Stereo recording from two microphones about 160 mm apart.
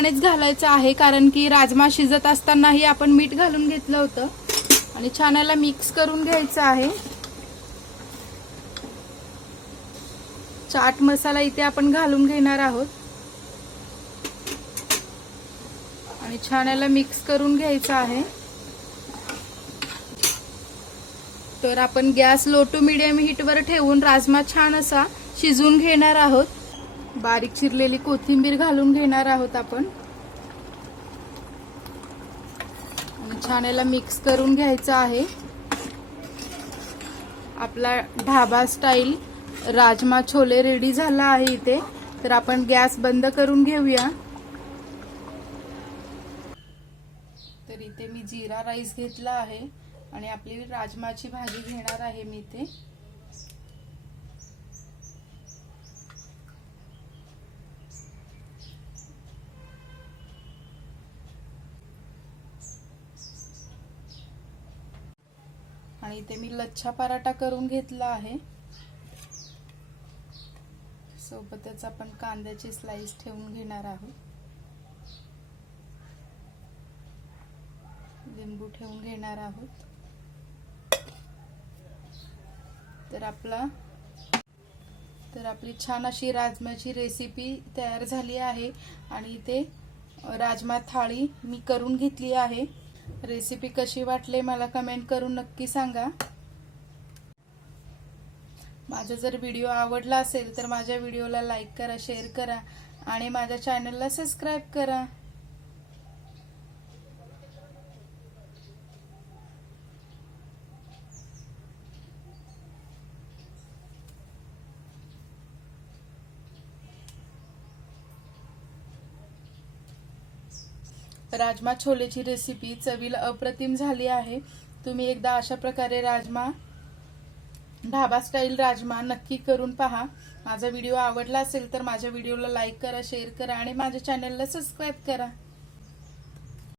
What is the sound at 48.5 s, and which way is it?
A woman's voice, 25° right (ahead or behind).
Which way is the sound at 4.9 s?
30° left (ahead or behind).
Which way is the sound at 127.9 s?
25° right (ahead or behind).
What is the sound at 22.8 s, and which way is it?
Speech, 65° left (ahead or behind).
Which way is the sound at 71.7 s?
25° right (ahead or behind).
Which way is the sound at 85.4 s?
25° right (ahead or behind).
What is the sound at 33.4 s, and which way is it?
Speech, 25° left (ahead or behind).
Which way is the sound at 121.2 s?
30° right (ahead or behind).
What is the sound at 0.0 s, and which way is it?
A woman's voice, 35° left (ahead or behind).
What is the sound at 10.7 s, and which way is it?
A woman's voice, 20° left (ahead or behind).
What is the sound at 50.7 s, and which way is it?
A woman's voice, 20° right (ahead or behind).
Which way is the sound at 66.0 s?
30° right (ahead or behind).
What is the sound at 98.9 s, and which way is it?
Speech, 30° right (ahead or behind).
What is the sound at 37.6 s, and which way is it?
Speech, 10° left (ahead or behind).